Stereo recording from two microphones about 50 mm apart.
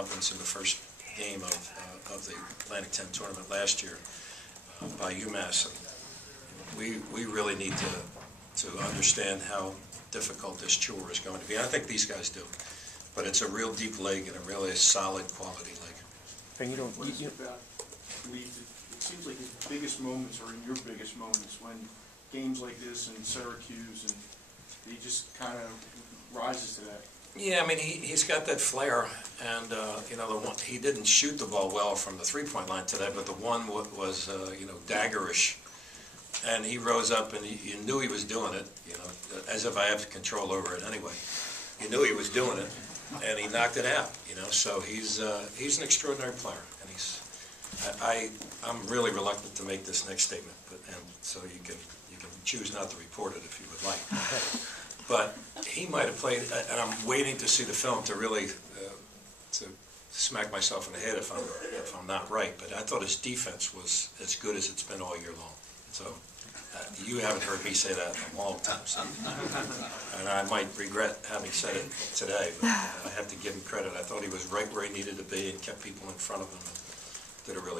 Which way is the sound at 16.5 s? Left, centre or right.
Left.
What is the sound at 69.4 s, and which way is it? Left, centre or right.
Speech, left.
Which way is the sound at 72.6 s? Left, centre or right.
Left.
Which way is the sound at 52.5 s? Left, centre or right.
Centre.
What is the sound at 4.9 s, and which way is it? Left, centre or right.
Speech, centre.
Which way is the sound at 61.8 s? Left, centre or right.
Centre.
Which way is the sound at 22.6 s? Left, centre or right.
Left.